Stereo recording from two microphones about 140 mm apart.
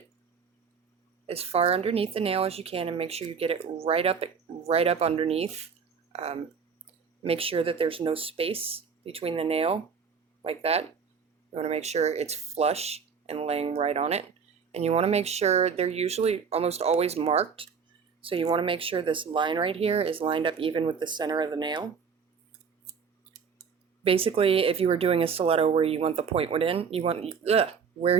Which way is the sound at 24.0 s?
40° right (ahead or behind).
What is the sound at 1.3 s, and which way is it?
A woman's voice, 45° right (ahead or behind).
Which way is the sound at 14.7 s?
50° right (ahead or behind).